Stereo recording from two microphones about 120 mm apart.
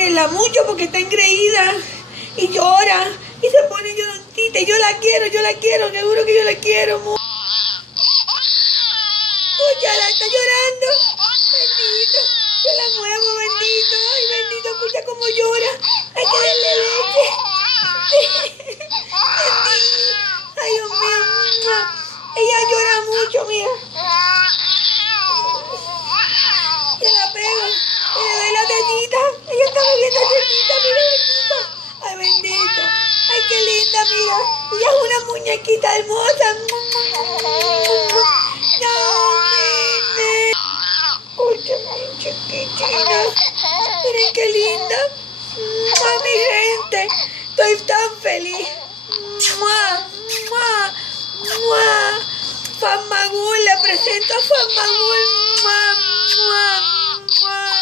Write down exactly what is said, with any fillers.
La mucho porque está engreída y llora y se pone llorontita y yo la quiero, yo la quiero, seguro que yo la quiero mucho. Escúchala, está llorando. Bendito, yo la muevo, bendito. Ay, bendito, escucha cómo llora. Hay que darle leche. Ay, Dios mío. Ella llora mucho, mira. Yo la pego y le doy la tetita. Ella está bebiendo tetita, mira, bendito. Ay, bendito. Ay, qué linda, mira. Ella es una muñequita hermosa. No, nene. Escucha, mi chiquitina. Miren qué linda. ¡Mua, mi gente! Estoy tan feliz. ¡Mua, mua, mua! Fan Magul, le presento a Fan Magul. ¡Mua, mua!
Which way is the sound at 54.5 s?
45° left (ahead or behind).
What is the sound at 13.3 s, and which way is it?
Speech, 45° left (ahead or behind).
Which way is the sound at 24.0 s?
45° left (ahead or behind).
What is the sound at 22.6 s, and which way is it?
Speech, 45° left (ahead or behind).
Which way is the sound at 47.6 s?
20° right (ahead or behind).